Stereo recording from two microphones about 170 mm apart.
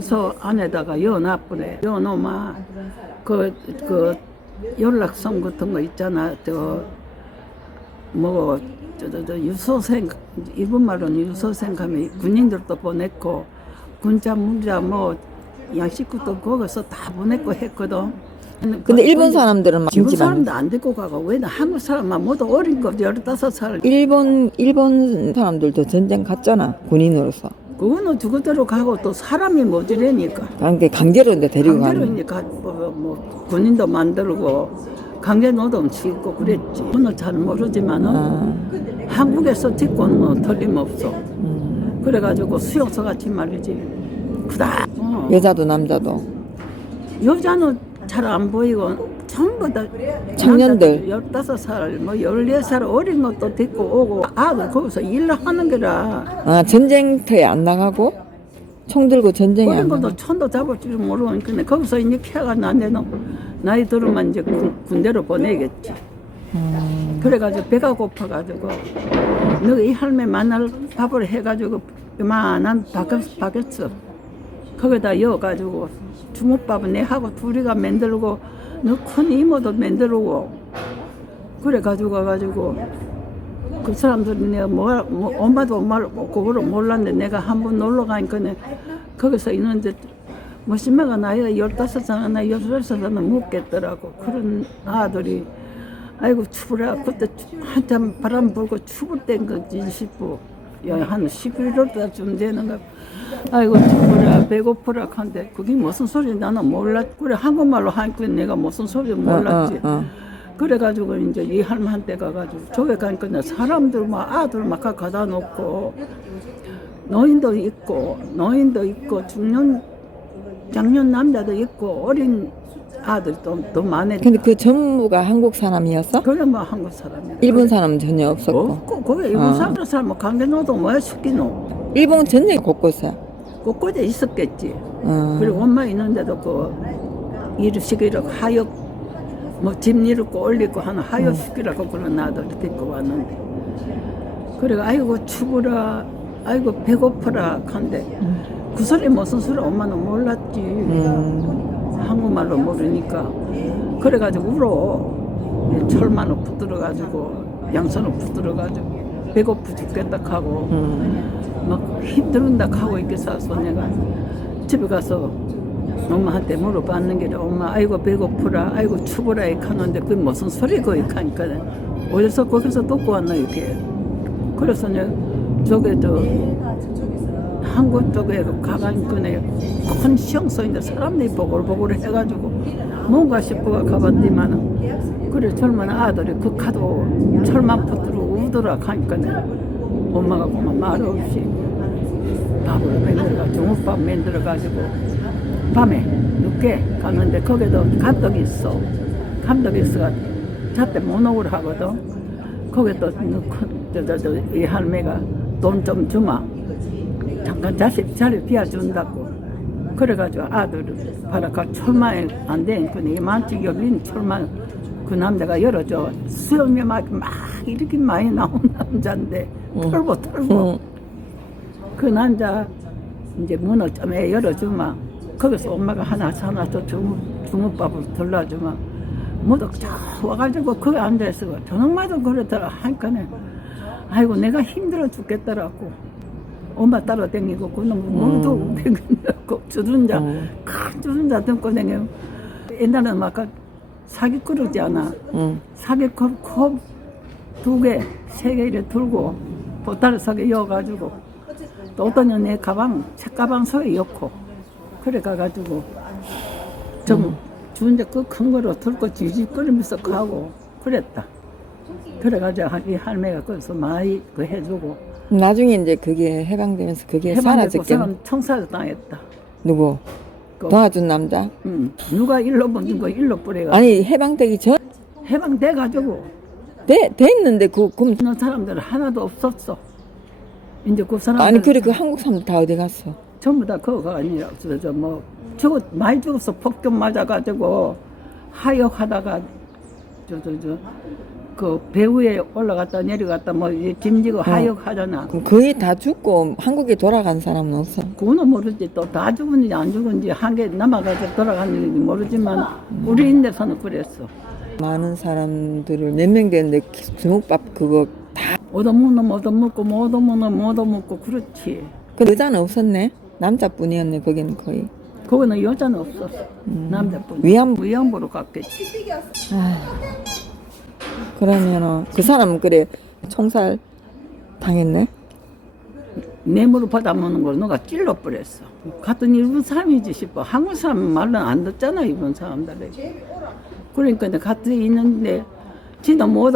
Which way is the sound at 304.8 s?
40° right (ahead or behind).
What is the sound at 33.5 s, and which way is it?
Speech, centre (ahead or behind).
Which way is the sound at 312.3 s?
50° right (ahead or behind).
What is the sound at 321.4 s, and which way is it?
A woman's voice, 30° right (ahead or behind).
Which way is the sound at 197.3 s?
10° right (ahead or behind).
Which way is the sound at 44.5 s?
Centre (ahead or behind).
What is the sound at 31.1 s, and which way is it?
Speech, 35° right (ahead or behind).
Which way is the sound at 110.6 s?
Centre (ahead or behind).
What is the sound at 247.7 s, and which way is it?
Speech, 10° right (ahead or behind).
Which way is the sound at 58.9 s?
60° right (ahead or behind).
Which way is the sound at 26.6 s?
25° right (ahead or behind).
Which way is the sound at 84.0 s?
5° left (ahead or behind).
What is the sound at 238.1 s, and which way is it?
Speech, 35° right (ahead or behind).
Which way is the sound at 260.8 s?
15° right (ahead or behind).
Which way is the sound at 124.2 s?
35° right (ahead or behind).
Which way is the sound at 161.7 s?
Centre (ahead or behind).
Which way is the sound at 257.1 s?
15° right (ahead or behind).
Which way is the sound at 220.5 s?
35° right (ahead or behind).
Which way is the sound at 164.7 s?
Centre (ahead or behind).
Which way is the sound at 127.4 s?
35° right (ahead or behind).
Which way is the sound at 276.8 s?
35° right (ahead or behind).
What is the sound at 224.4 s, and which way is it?
Speech, 10° right (ahead or behind).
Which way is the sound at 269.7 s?
35° right (ahead or behind).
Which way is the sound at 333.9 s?
Centre (ahead or behind).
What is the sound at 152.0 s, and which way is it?
A man's voice, centre (ahead or behind).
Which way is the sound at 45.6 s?
30° right (ahead or behind).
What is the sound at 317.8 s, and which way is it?
Speech, 5° right (ahead or behind).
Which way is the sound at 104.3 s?
5° right (ahead or behind).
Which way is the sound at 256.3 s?
35° right (ahead or behind).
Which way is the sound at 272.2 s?
10° right (ahead or behind).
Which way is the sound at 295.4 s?
40° right (ahead or behind).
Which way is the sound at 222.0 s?
10° right (ahead or behind).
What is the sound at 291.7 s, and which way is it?
Speech, 5° right (ahead or behind).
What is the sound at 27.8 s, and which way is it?
Speech, centre (ahead or behind).